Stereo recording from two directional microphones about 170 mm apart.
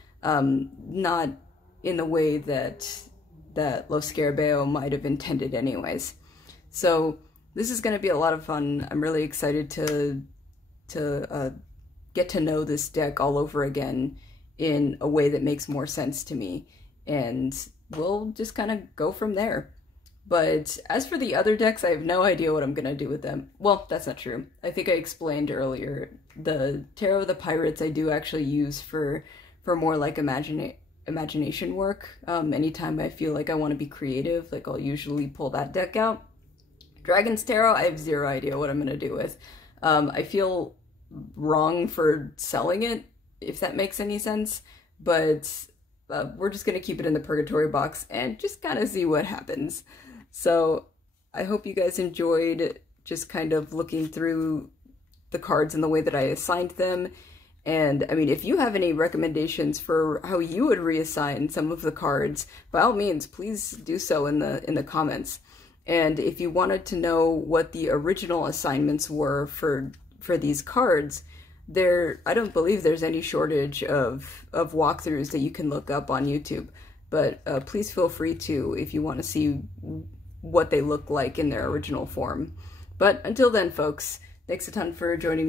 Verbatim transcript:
um, not in the way that, that Lo Scarabeo might have intended anyways. So this is going to be a lot of fun. I'm really excited to, to uh, get to know this deck all over again in a way that makes more sense to me, and we'll just kind of go from there. But as for the other decks, I have no idea what I'm going to do with them. Well, that's not true. I think I explained earlier, the Tarot of the Pirates I do actually use for, for more like imagina imagination work. Um, anytime I feel like I want to be creative, like I'll usually pull that deck out. Dragon's Tarot, I have zero idea what I'm going to do with. Um, I feel wrong for selling it, if that makes any sense, but uh, we're just going to keep it in the Purgatory box and just kind of see what happens. So I hope you guys enjoyed just kind of looking through the cards and the way that I assigned them. And I mean, if you have any recommendations for how you would reassign some of the cards, by all means, please do so in the in the comments. And if you wanted to know what the original assignments were for for these cards, there I don't believe there's any shortage of of walkthroughs that you can look up on YouTube. But uh, please feel free to if you want to see what they look like in their original form. But until then, folks, thanks a ton for joining me.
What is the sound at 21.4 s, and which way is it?
Speech, 25° left (ahead or behind).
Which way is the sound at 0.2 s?
20° left (ahead or behind).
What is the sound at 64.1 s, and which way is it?
Speech, 15° left (ahead or behind).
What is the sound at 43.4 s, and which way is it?
A woman's voice, 20° left (ahead or behind).